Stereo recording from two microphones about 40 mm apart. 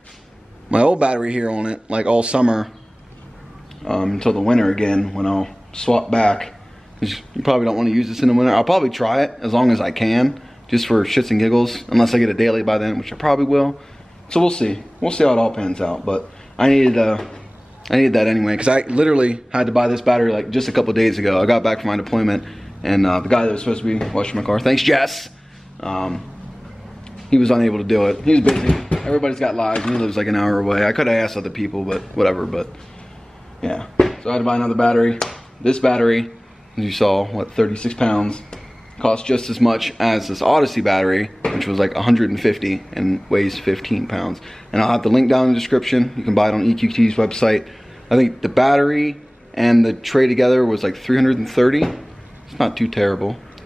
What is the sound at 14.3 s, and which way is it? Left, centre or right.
A man's voice, left.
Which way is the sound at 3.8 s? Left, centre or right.
Centre.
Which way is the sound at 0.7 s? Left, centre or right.
Right.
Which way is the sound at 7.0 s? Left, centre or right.
Centre.